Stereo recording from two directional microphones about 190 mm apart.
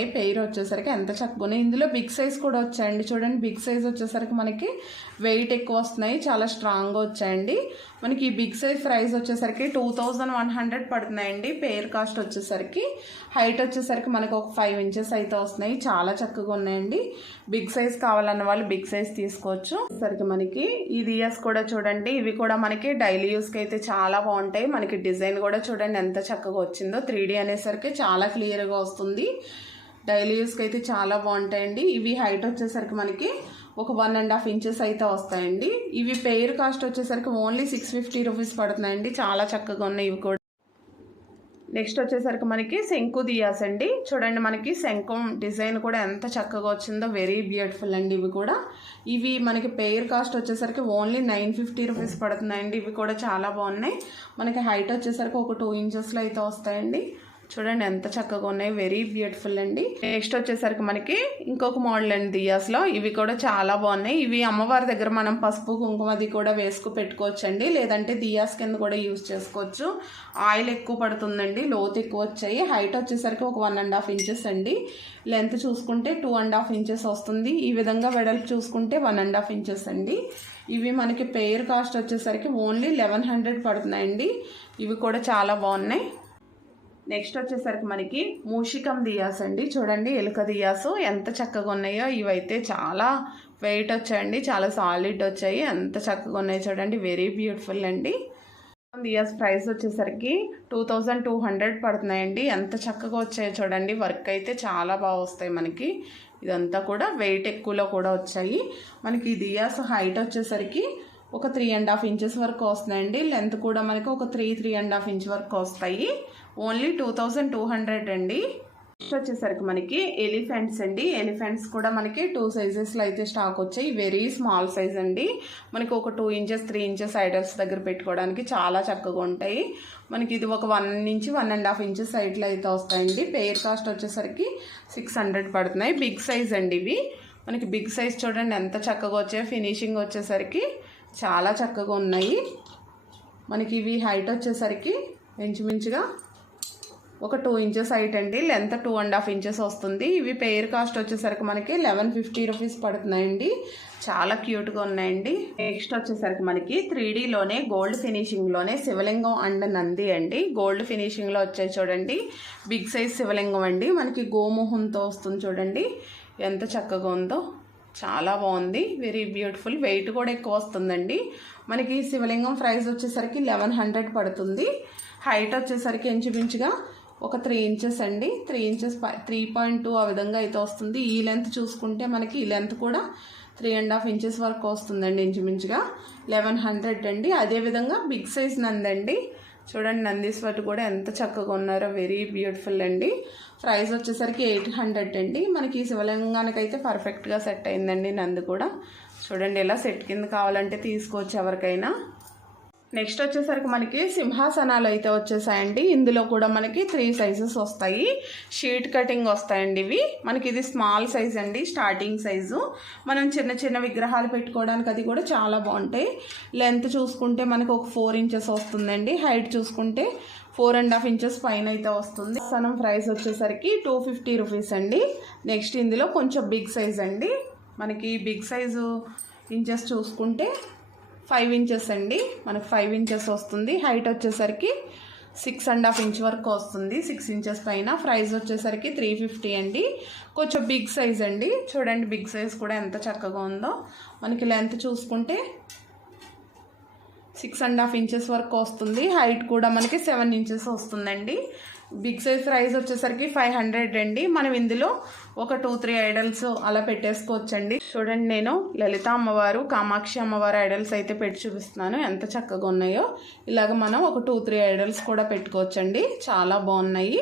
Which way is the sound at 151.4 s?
20° right (ahead or behind).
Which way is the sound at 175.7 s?
15° right (ahead or behind).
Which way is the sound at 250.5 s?
15° right (ahead or behind).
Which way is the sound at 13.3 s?
30° right (ahead or behind).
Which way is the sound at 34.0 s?
30° right (ahead or behind).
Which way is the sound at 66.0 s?
30° right (ahead or behind).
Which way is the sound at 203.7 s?
15° right (ahead or behind).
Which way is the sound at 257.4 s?
15° right (ahead or behind).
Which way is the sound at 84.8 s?
20° right (ahead or behind).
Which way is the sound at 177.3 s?
25° right (ahead or behind).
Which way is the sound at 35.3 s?
20° right (ahead or behind).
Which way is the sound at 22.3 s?
5° right (ahead or behind).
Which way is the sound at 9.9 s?
Centre (ahead or behind).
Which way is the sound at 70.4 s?
Centre (ahead or behind).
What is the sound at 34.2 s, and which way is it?
A woman's voice, 20° right (ahead or behind).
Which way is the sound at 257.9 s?
Centre (ahead or behind).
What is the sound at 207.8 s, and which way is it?
A woman's voice, 15° right (ahead or behind).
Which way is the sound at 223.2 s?
30° right (ahead or behind).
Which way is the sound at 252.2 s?
30° right (ahead or behind).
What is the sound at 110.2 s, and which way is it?
A woman's voice, 35° right (ahead or behind).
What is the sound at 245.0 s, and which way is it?
Speech, 30° right (ahead or behind).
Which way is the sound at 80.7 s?
20° right (ahead or behind).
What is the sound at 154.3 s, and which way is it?
A woman's voice, centre (ahead or behind).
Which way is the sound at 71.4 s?
15° right (ahead or behind).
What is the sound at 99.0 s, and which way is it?
A woman's voice, 5° left (ahead or behind).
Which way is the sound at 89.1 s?
15° right (ahead or behind).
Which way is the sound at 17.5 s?
15° right (ahead or behind).